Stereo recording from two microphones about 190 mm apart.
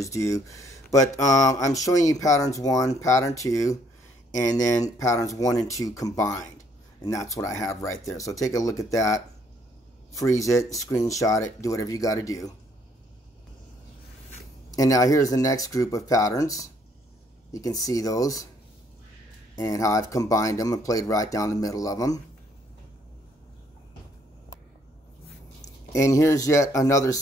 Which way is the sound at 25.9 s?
15° left (ahead or behind).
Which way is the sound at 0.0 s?
15° left (ahead or behind).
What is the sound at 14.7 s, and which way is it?
Speech, 15° left (ahead or behind).